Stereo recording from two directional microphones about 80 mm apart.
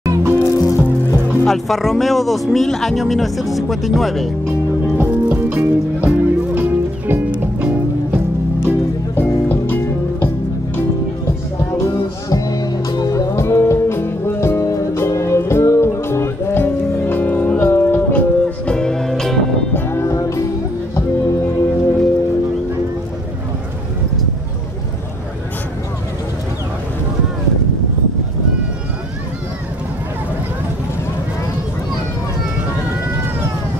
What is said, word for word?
Alfa Romeo dos mil, año mil novecientos cincuenta y nueve.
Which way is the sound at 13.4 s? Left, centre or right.
Left.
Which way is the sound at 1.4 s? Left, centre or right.
Centre.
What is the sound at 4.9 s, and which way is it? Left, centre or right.
Music, right.